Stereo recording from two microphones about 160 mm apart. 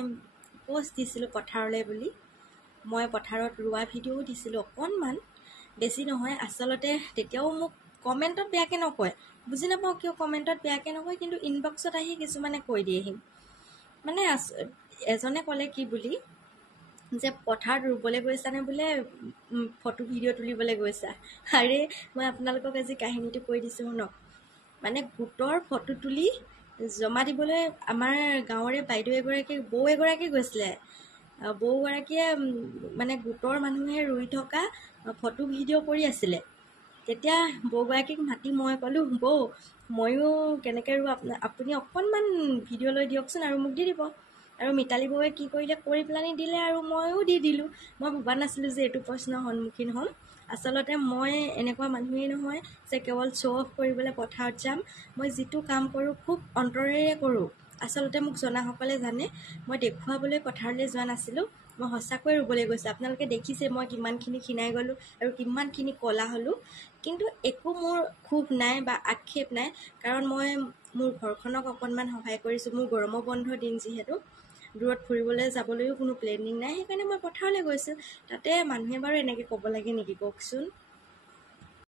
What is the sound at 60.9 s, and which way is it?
Speech, 15° left (ahead or behind).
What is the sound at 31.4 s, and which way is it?
A woman's voice, 20° left (ahead or behind).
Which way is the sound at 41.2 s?
20° left (ahead or behind).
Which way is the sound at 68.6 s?
15° left (ahead or behind).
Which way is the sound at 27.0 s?
15° left (ahead or behind).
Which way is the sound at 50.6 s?
15° left (ahead or behind).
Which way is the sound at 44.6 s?
20° left (ahead or behind).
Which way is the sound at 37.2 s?
20° left (ahead or behind).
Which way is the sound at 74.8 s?
20° left (ahead or behind).